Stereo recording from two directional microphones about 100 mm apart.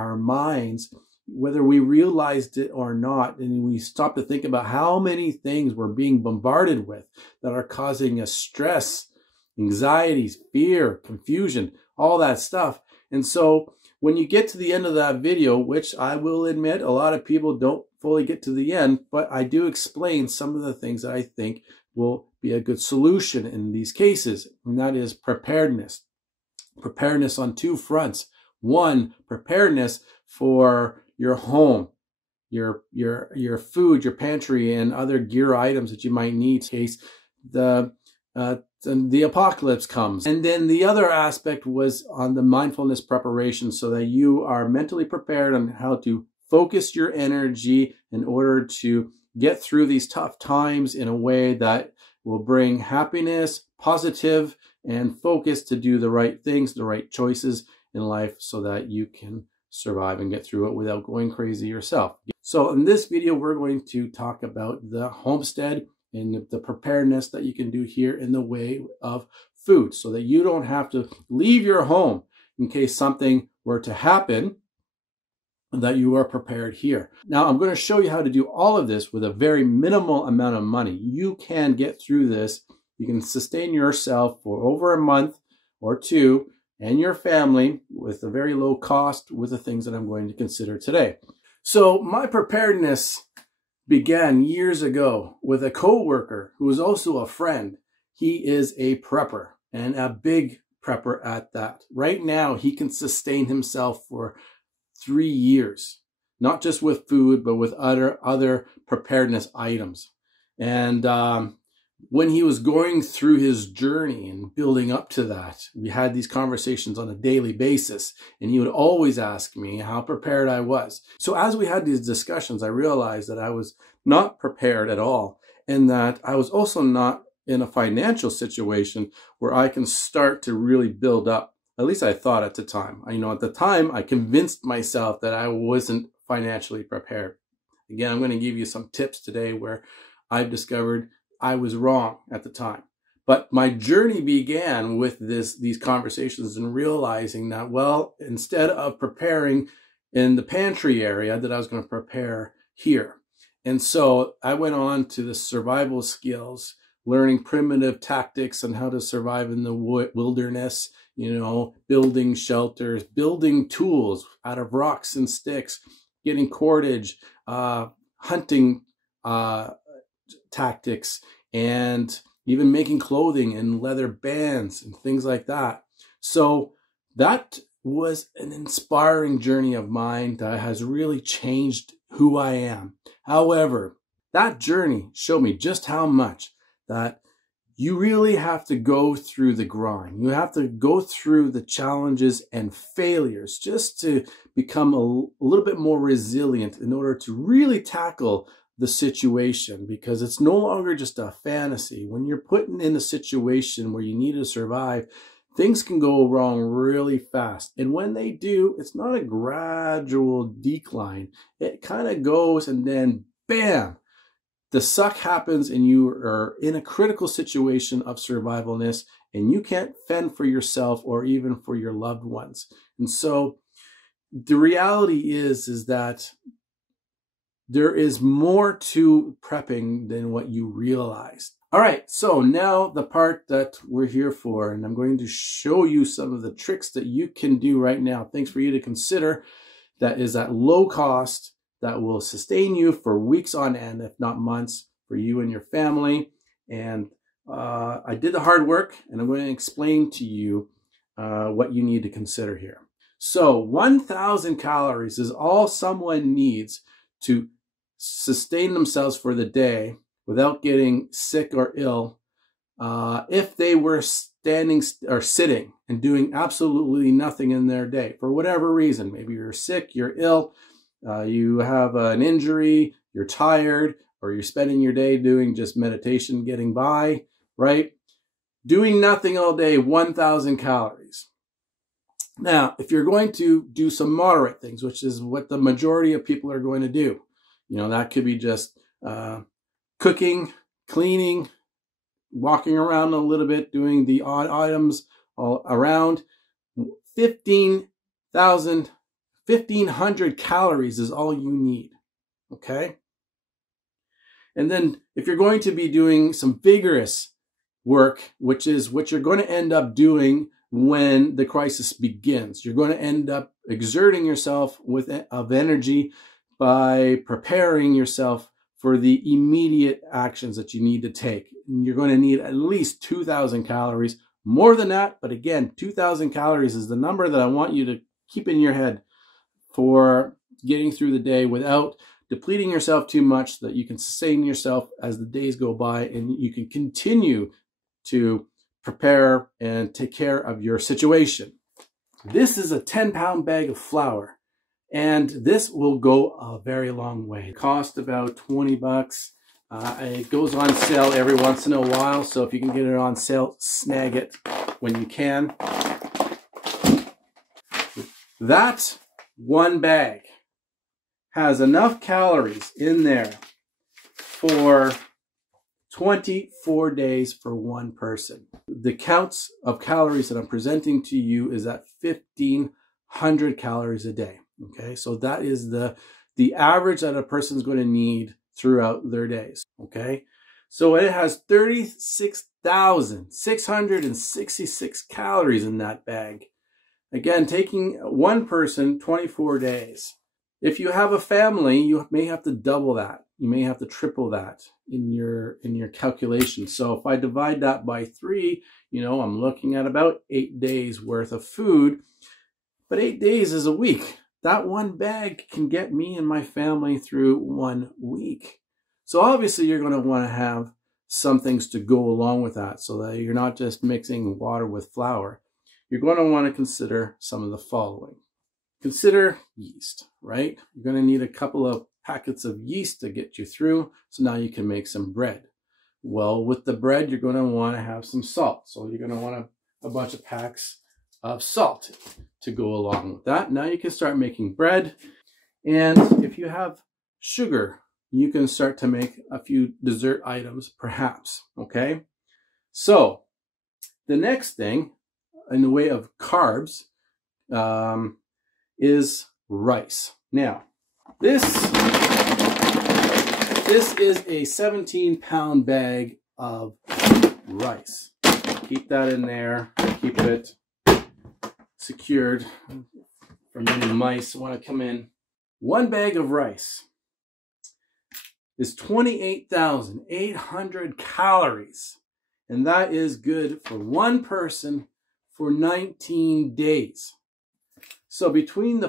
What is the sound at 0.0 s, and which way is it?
Speech, 35° left (ahead or behind).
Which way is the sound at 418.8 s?
15° left (ahead or behind).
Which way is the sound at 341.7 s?
20° left (ahead or behind).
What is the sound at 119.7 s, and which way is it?
Speech, 35° left (ahead or behind).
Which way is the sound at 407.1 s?
20° left (ahead or behind).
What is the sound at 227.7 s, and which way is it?
Speech, 35° left (ahead or behind).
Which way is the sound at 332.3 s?
30° left (ahead or behind).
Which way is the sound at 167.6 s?
35° left (ahead or behind).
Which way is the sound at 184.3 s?
25° left (ahead or behind).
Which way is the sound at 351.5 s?
Centre (ahead or behind).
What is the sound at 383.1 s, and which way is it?
Speech, 25° left (ahead or behind).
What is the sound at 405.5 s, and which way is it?
Speech, 20° left (ahead or behind).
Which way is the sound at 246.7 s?
25° left (ahead or behind).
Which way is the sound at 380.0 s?
20° left (ahead or behind).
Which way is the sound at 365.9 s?
20° left (ahead or behind).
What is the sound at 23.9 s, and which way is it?
Speech, 40° left (ahead or behind).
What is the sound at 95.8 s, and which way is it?
Speech, 30° left (ahead or behind).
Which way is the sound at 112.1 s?
35° left (ahead or behind).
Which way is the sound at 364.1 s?
10° left (ahead or behind).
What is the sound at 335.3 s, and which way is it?
Speech, 40° left (ahead or behind).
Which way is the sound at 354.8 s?
Centre (ahead or behind).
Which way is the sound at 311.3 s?
35° left (ahead or behind).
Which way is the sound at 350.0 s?
15° left (ahead or behind).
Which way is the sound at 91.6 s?
25° left (ahead or behind).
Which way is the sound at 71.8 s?
40° left (ahead or behind).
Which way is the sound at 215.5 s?
40° left (ahead or behind).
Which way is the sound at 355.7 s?
10° right (ahead or behind).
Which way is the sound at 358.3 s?
30° left (ahead or behind).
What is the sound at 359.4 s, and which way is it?
Speech, 20° left (ahead or behind).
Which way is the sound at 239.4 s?
40° left (ahead or behind).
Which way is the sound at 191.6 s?
30° left (ahead or behind).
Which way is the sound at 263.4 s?
35° left (ahead or behind).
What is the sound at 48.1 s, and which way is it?
Speech, 35° left (ahead or behind).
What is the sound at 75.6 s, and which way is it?
Speech, 45° left (ahead or behind).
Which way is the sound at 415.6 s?
15° left (ahead or behind).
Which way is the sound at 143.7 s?
30° left (ahead or behind).